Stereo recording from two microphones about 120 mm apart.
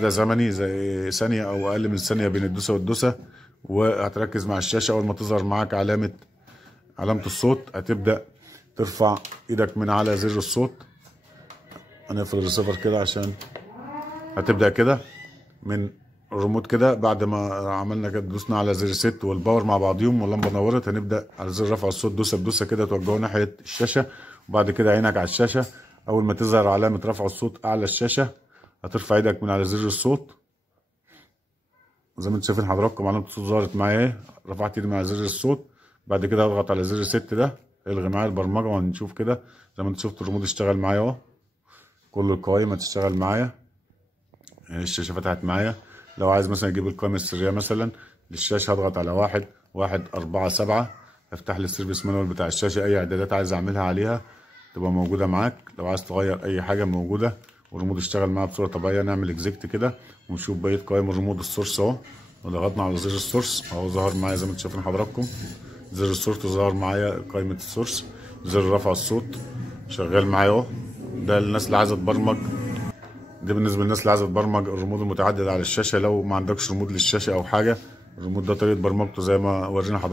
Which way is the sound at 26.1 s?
25° right (ahead or behind).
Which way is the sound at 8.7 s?
30° right (ahead or behind).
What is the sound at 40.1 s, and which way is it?
Speech, 5° right (ahead or behind).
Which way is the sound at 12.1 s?
30° right (ahead or behind).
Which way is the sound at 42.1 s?
30° right (ahead or behind).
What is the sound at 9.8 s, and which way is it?
Speech, 5° right (ahead or behind).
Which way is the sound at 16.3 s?
Centre (ahead or behind).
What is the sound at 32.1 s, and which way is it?
Speech, 30° right (ahead or behind).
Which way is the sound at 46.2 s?
20° right (ahead or behind).